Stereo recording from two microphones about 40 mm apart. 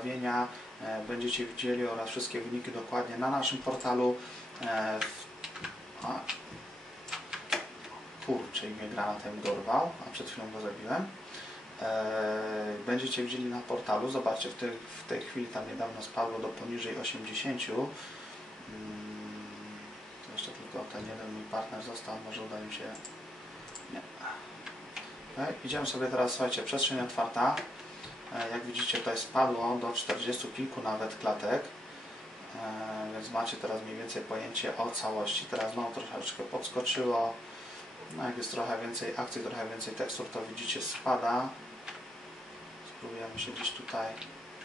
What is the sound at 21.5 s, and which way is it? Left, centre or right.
Speech, centre.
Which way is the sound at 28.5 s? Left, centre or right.
Centre.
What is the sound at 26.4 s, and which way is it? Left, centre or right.
Speech, centre.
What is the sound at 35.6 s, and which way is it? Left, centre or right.
Speech, centre.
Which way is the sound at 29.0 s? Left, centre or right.
Centre.